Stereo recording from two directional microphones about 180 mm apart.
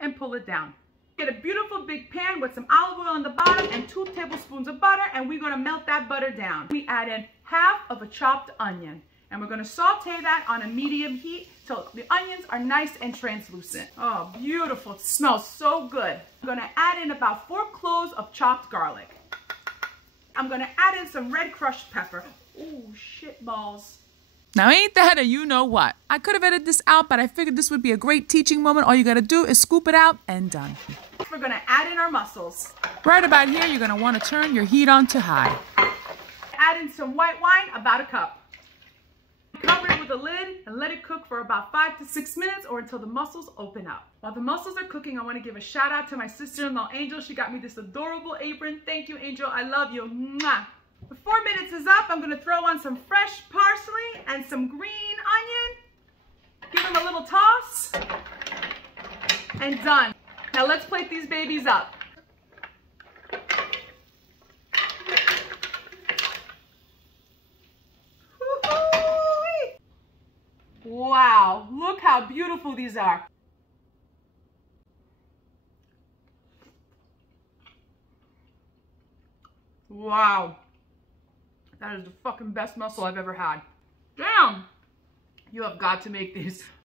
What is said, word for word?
and pull it down. Get a beautiful big pan with some olive oil on the bottom and two tablespoons of butter, and we're going to melt that butter down. We add in half of a chopped onion, and we're going to saute that on a medium heat till the onions are nice and translucent. Oh, beautiful. It smells so good. I'm going to add in about four cloves of chopped garlic. I'm going to add in some red crushed pepper. Ooh, shit balls. Now ain't that a you know what? I could have edited this out, but I figured this would be a great teaching moment. All you gotta do is scoop it out and done. We're gonna add in our mussels. Right about here, you're gonna wanna turn your heat on to high. Add in some white wine, about a cup. Cover it with a lid and let it cook for about five to six minutes or until the mussels open up. While the mussels are cooking, I wanna give a shout out to my sister-in-law, Angel. She got me this adorable apron. Thank you, Angel, I love you. Mwah. The four minutes is up. I'm going to throw on some fresh parsley and some green onion. Give them a little toss. And done. Now let's plate these babies up. Wow, look how beautiful these are. Wow. That is the fucking best mussel I've ever had. Damn! You have got to make these.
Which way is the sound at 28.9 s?
40° right (ahead or behind).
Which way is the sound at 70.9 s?
10° left (ahead or behind).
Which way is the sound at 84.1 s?
10° left (ahead or behind).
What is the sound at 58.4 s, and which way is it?
Mechanisms, 20° right (ahead or behind).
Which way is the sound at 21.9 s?
10° left (ahead or behind).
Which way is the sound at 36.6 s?
10° left (ahead or behind).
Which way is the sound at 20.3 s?
10° left (ahead or behind).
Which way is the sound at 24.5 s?
45° right (ahead or behind).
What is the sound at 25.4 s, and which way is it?
A woman's voice, 55° right (ahead or behind).